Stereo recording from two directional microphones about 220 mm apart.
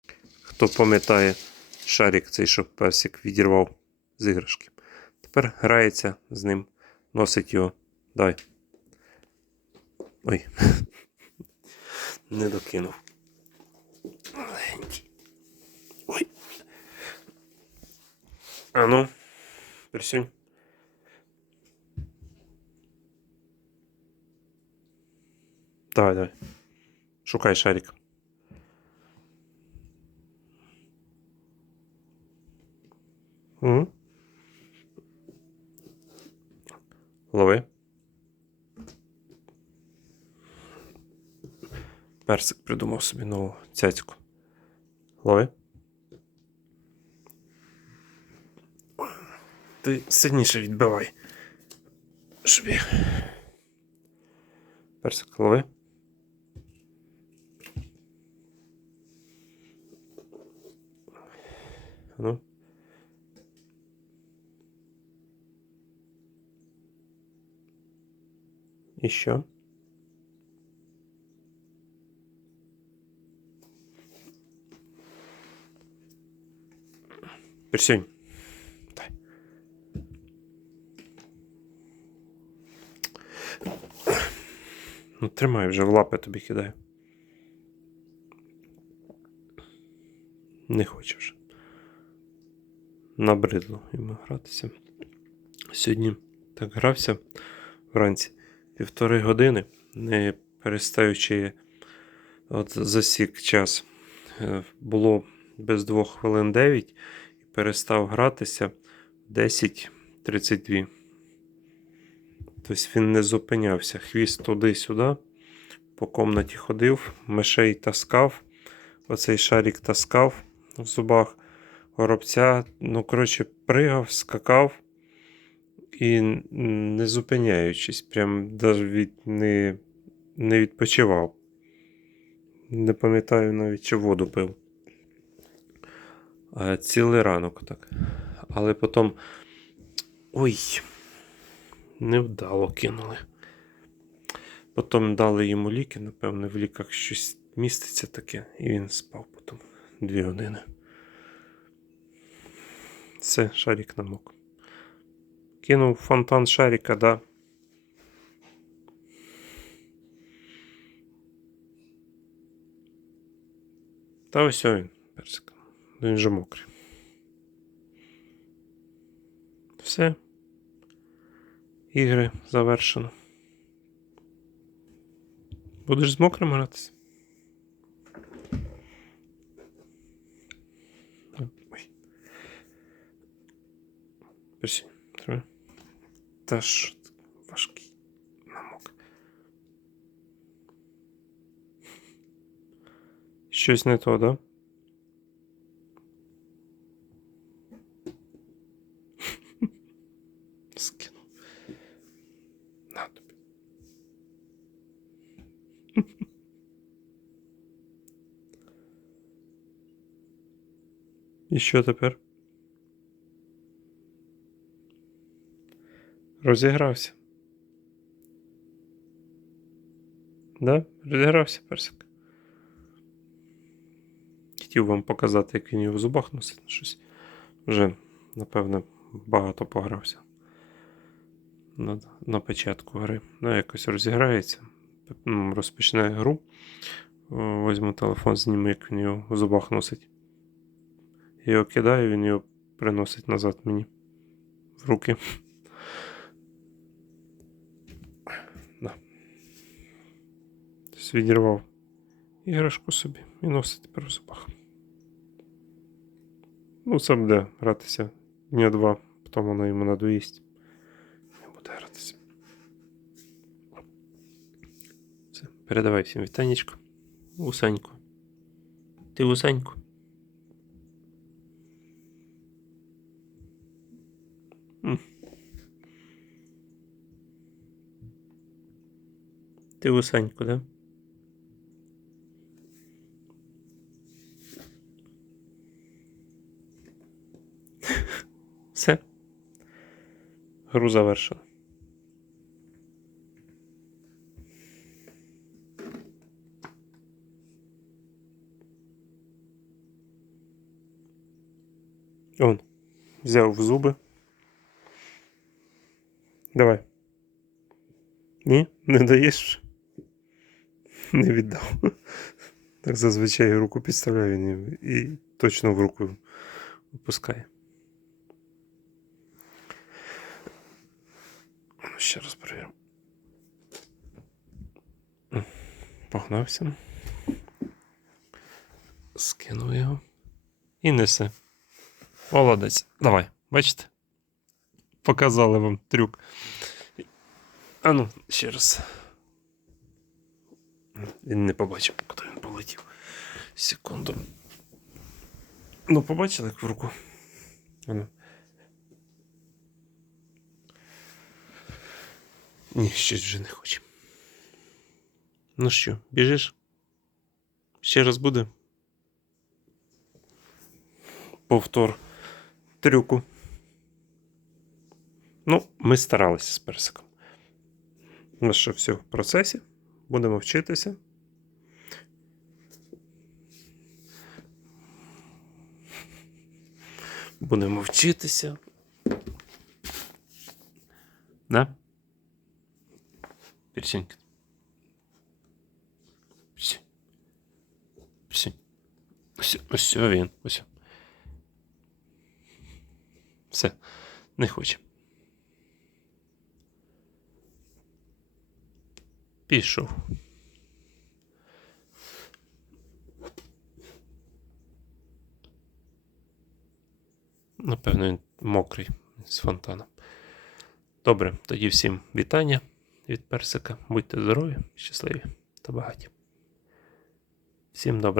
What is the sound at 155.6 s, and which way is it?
Speech, 15° left (ahead or behind).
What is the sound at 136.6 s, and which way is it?
Speech, 5° right (ahead or behind).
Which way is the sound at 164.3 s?
5° left (ahead or behind).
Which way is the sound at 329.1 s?
20° left (ahead or behind).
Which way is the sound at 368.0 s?
5° left (ahead or behind).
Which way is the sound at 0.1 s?
20° left (ahead or behind).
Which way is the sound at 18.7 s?
25° left (ahead or behind).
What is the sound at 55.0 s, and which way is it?
Speech, 5° left (ahead or behind).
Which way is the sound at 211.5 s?
10° left (ahead or behind).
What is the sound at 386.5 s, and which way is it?
Sneeze, 10° left (ahead or behind).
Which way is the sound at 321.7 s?
5° left (ahead or behind).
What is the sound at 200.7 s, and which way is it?
Whispering, 10° left (ahead or behind).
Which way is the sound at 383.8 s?
Centre (ahead or behind).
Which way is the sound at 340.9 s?
5° left (ahead or behind).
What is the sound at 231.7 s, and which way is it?
Speech, 15° left (ahead or behind).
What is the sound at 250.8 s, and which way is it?
Speech, 20° left (ahead or behind).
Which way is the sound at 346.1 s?
10° left (ahead or behind).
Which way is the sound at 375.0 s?
5° left (ahead or behind).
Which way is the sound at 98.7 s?
Centre (ahead or behind).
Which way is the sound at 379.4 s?
45° left (ahead or behind).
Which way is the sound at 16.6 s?
10° right (ahead or behind).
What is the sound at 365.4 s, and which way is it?
Speech, 5° left (ahead or behind).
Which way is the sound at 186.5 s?
15° left (ahead or behind).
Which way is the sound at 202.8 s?
10° left (ahead or behind).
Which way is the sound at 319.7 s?
10° left (ahead or behind).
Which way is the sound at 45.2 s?
15° left (ahead or behind).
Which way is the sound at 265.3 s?
15° left (ahead or behind).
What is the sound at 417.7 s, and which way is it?
Speech, 20° left (ahead or behind).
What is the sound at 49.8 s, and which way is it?
Speech, 5° left (ahead or behind).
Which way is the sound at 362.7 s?
20° left (ahead or behind).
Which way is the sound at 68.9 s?
15° left (ahead or behind).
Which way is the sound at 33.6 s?
15° left (ahead or behind).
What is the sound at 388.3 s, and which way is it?
Sneeze, 15° left (ahead or behind).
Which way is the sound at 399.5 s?
20° left (ahead or behind).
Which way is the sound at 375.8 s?
5° left (ahead or behind).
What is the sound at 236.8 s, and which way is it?
Speech, 15° left (ahead or behind).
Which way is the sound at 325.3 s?
10° left (ahead or behind).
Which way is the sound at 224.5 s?
15° left (ahead or behind).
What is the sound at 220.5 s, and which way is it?
Speech, centre (ahead or behind).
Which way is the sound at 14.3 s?
10° left (ahead or behind).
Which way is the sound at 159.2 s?
10° left (ahead or behind).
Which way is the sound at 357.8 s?
10° left (ahead or behind).